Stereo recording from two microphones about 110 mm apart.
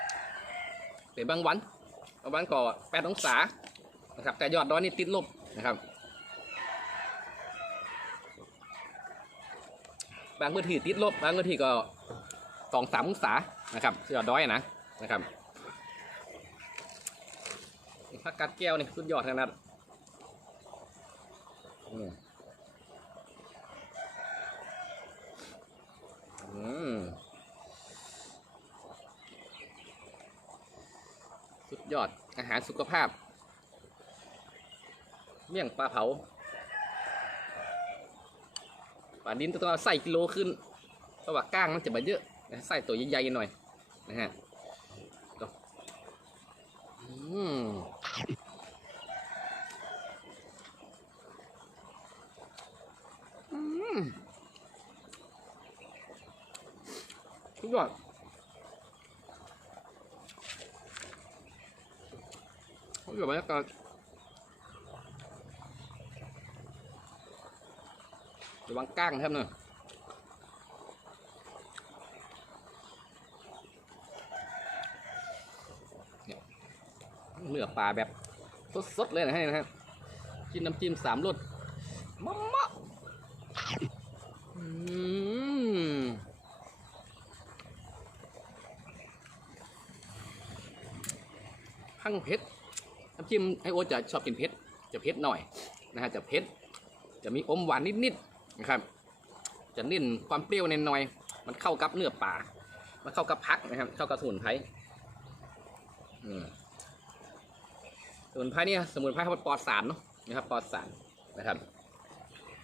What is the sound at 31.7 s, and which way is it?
Speech, centre (ahead or behind).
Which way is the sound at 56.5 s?
Centre (ahead or behind).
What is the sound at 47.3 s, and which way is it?
Dog, centre (ahead or behind).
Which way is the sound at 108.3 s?
Centre (ahead or behind).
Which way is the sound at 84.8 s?
Centre (ahead or behind).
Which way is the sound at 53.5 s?
Centre (ahead or behind).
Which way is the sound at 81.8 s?
5° left (ahead or behind).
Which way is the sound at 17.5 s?
30° right (ahead or behind).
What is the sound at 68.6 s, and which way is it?
Speech, 5° left (ahead or behind).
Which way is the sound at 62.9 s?
Centre (ahead or behind).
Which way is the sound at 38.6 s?
10° left (ahead or behind).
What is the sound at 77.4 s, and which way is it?
Speech, 5° left (ahead or behind).